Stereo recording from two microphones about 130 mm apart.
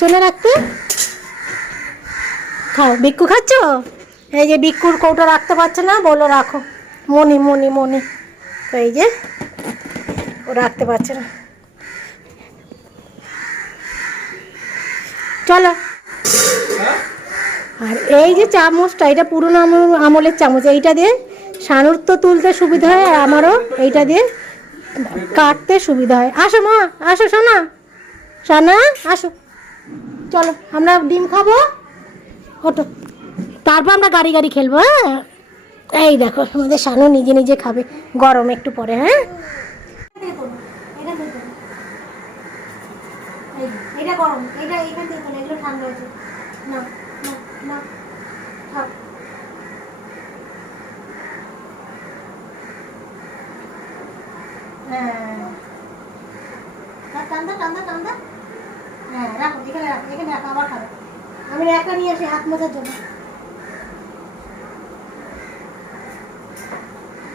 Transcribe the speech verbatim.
তুলে রাখতে। খাও, বিক্কু খাচ্ছ? এই যে বিক্কুর কৌটা রাখতে পারছে না, বলো রাখো। মনি মনি মনি তো এই যে ও রাখতে পারছে না। চলো। আর এই যে চামচটা, এটা পুরনো আমলের চামচ, এইটা দিয়ে শানুর তো তুলতে সুবিধা হয়, আর আমারও এইটা দিয়ে কাটতে সুবিধা হয়। আসো মা, আসো সোনা, সোনা আসো। চলো আমরা ডিম খাবো, ওটো, তারপর আমরা গাড়ি গাড়ি খেলবো। হ্যাঁ এই দেখো আমাদের শানু নিজে নিজে খাবে, গরম একটু পরে। হ্যাঁ এটা গরম, এটা এখান থেকে তোলে, এগুলো ঠান্ডা হয়েছে। না না না খাও। হ্যাঁ টান্দা টান্দা টান্দা। হ্যাঁ রাখো, এখানে রাখো, এখানে রাখো, আবার খাবে। আমি একটা নিয়ে আসি হাত মোজার জন্য।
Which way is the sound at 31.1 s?
25° right (ahead or behind).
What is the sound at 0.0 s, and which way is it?
Speech, 30° right (ahead or behind).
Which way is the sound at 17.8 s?
5° right (ahead or behind).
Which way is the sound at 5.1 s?
15° left (ahead or behind).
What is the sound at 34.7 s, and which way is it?
Speech, 25° left (ahead or behind).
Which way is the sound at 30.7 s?
15° right (ahead or behind).